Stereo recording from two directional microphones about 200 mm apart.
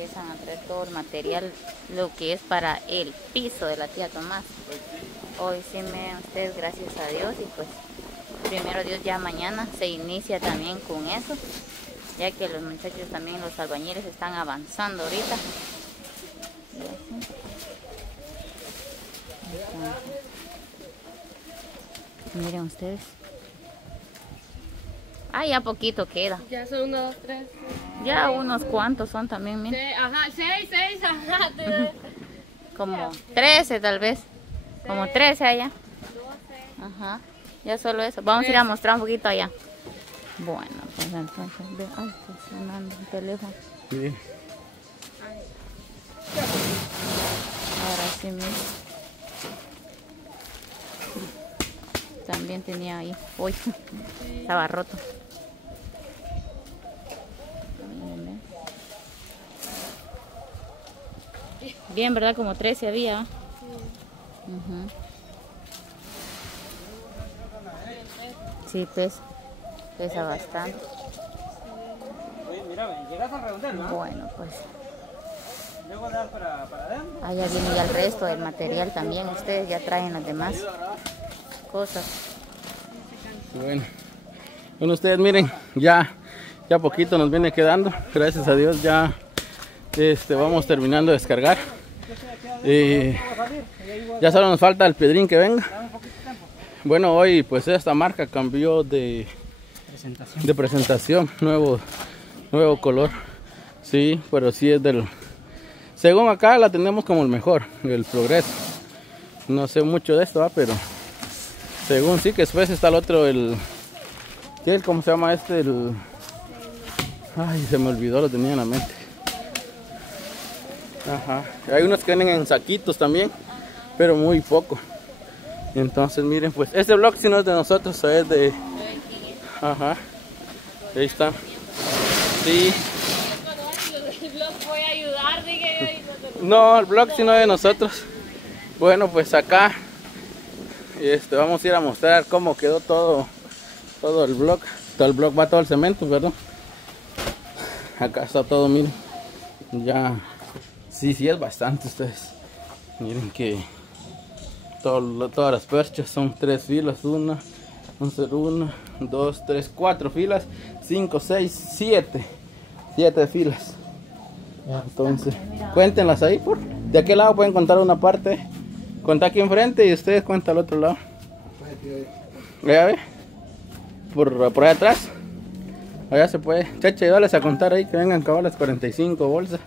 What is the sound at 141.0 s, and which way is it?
Speech, 5° left (ahead or behind).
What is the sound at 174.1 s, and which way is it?
Speech, centre (ahead or behind).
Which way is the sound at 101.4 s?
Centre (ahead or behind).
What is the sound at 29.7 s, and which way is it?
A woman's voice, 50° right (ahead or behind).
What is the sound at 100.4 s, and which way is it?
Speech, 10° right (ahead or behind).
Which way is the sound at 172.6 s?
5° right (ahead or behind).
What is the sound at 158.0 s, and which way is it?
Speech, 15° left (ahead or behind).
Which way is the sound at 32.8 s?
Centre (ahead or behind).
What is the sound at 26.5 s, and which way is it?
A woman's voice, 50° right (ahead or behind).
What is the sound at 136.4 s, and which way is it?
Speech, 5° left (ahead or behind).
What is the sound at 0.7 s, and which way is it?
Speech, 10° right (ahead or behind).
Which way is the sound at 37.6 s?
5° right (ahead or behind).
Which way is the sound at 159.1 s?
5° right (ahead or behind).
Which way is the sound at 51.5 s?
Centre (ahead or behind).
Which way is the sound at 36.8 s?
20° right (ahead or behind).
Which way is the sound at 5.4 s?
10° right (ahead or behind).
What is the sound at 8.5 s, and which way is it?
Speech, 5° right (ahead or behind).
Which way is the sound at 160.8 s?
10° left (ahead or behind).